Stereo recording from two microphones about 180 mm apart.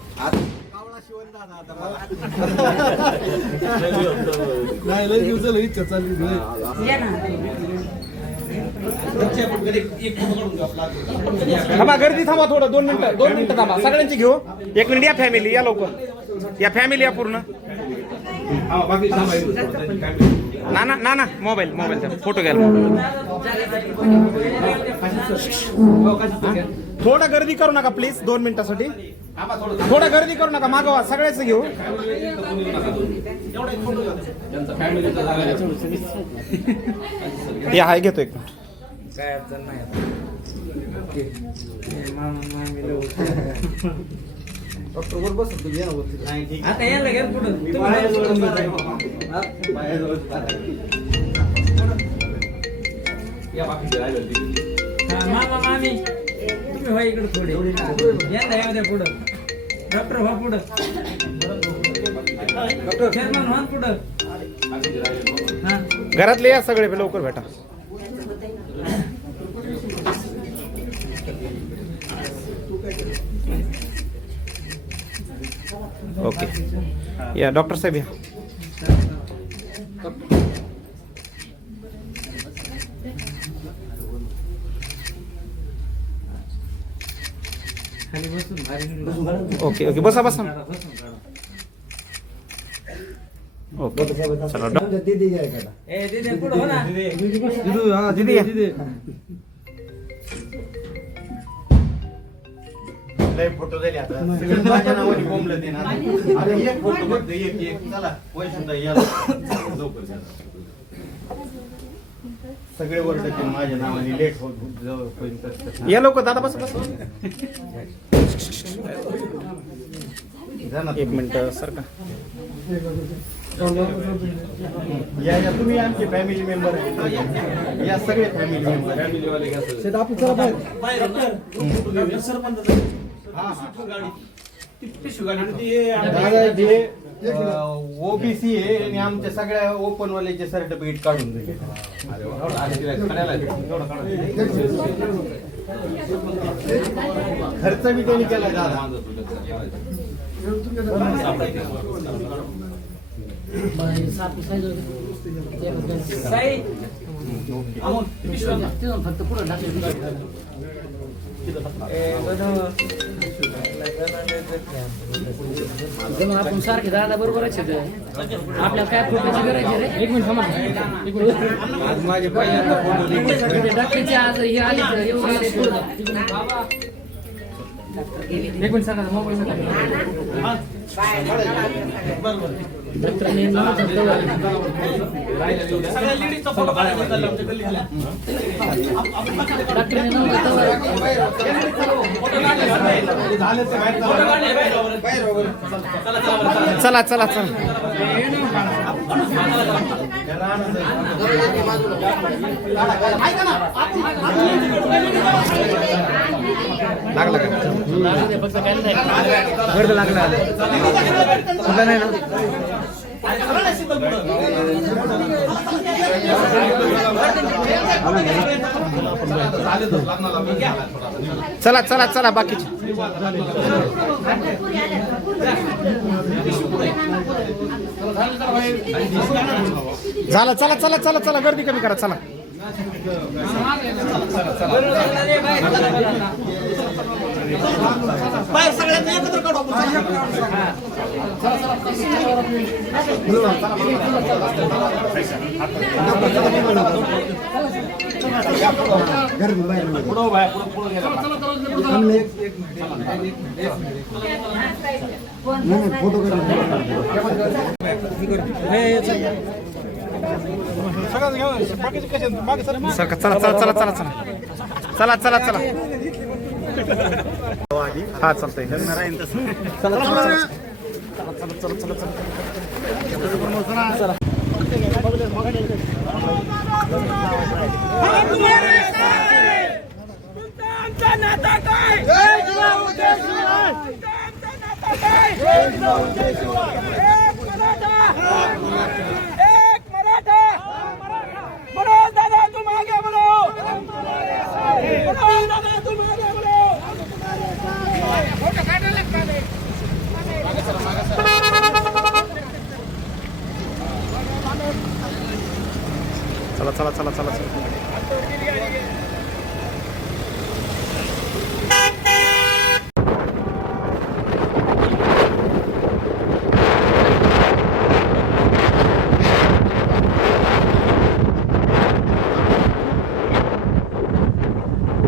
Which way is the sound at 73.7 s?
15° left (ahead or behind).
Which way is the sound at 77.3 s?
5° right (ahead or behind).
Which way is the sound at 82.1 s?
15° left (ahead or behind).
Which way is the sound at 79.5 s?
15° left (ahead or behind).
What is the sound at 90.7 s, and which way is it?
Speech, 15° left (ahead or behind).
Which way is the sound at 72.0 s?
15° left (ahead or behind).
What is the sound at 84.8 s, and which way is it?
Camera, 15° left (ahead or behind).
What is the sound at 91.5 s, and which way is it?
Camera, 15° left (ahead or behind).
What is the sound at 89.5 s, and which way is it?
Speech, 20° left (ahead or behind).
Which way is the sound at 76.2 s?
15° left (ahead or behind).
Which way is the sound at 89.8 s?
5° right (ahead or behind).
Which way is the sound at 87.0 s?
20° left (ahead or behind).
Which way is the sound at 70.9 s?
15° left (ahead or behind).